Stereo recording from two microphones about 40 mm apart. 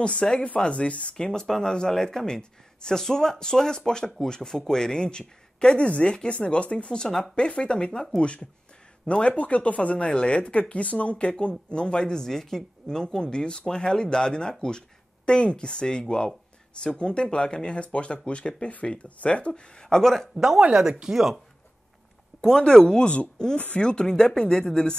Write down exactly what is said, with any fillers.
consegue fazer esses esquemas para analisar eletricamente. Se a sua, sua resposta acústica for coerente, quer dizer que esse negócio tem que funcionar perfeitamente na acústica. Não é porque eu estou fazendo na elétrica que isso não, quer, não vai dizer que não condiz com a realidade na acústica. Tem que ser igual, se eu contemplar que a minha resposta acústica é perfeita, certo? Agora, dá uma olhada aqui, ó. Quando eu uso um filtro, independente dele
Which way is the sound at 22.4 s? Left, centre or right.
Centre.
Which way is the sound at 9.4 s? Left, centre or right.
Left.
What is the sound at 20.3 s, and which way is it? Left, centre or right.
Speech, centre.